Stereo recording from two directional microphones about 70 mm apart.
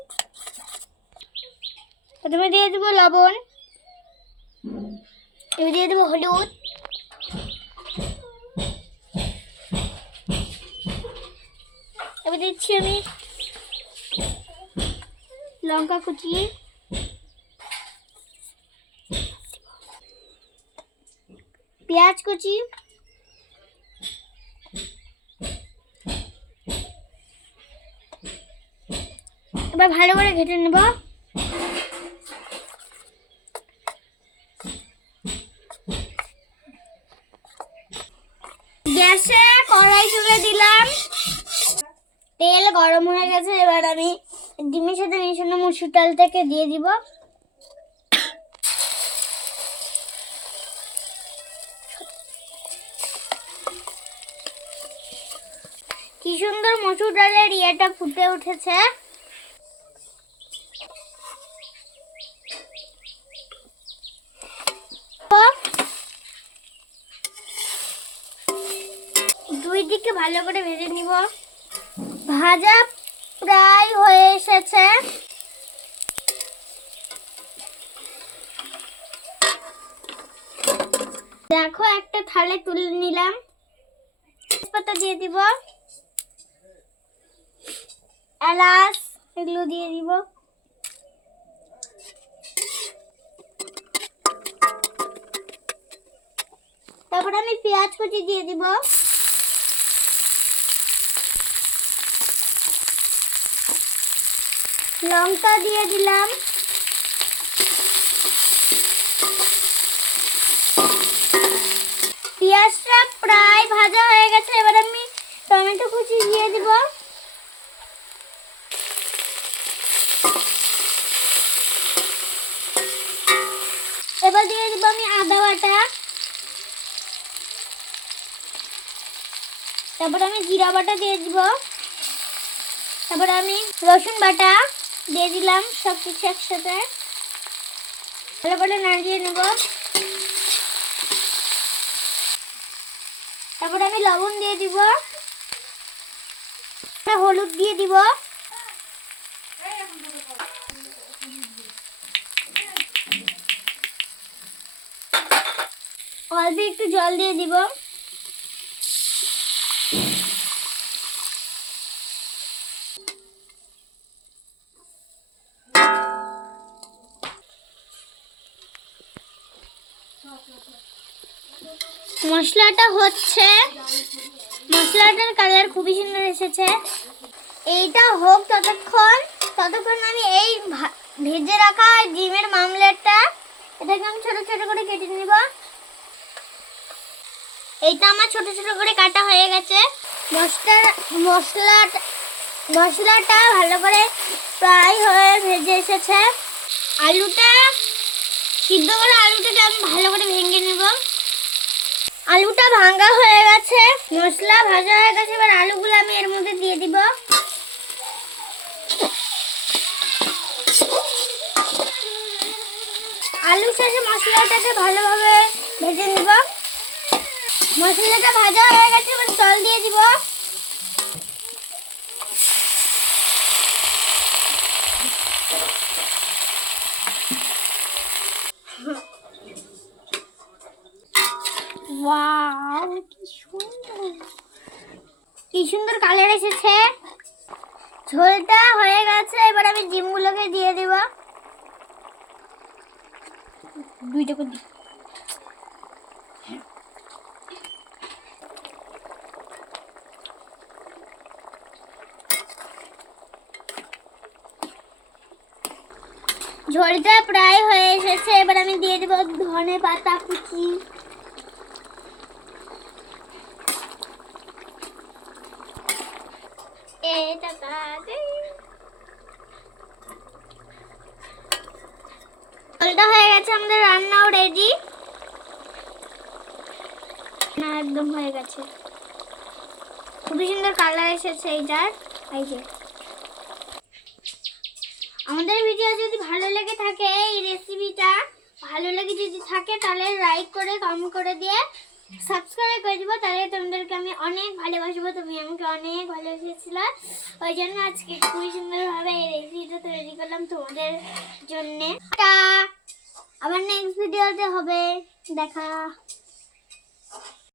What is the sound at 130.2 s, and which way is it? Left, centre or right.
Speech, centre.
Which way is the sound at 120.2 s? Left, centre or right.
Centre.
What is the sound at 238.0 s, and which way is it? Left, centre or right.
Speech, left.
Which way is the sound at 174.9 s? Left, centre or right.
Left.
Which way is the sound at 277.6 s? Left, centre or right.
Centre.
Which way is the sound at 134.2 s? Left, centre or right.
Centre.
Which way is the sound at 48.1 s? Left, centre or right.
Left.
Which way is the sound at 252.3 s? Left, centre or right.
Left.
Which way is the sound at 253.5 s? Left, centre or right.
Left.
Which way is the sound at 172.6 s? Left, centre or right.
Left.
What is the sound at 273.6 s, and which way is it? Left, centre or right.
Child singing, left.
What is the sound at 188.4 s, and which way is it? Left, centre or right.
Speech, centre.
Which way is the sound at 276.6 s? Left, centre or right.
Centre.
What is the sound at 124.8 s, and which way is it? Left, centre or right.
Frying, left.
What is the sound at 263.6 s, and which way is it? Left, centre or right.
Boiling, left.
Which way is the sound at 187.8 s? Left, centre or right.
Centre.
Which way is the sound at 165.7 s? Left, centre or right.
Right.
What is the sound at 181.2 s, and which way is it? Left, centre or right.
A child's voice, centre.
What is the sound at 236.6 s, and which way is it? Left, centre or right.
Music, left.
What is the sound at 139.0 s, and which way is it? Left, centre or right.
Speech, left.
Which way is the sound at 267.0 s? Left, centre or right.
Centre.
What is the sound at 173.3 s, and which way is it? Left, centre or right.
Speech, left.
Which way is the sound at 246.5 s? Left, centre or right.
Left.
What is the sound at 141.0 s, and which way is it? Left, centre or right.
Frying, centre.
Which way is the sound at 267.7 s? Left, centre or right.
Centre.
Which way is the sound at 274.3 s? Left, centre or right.
Left.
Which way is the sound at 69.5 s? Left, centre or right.
Left.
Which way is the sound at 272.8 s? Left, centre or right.
Left.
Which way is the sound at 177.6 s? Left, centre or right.
Left.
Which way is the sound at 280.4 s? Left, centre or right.
Centre.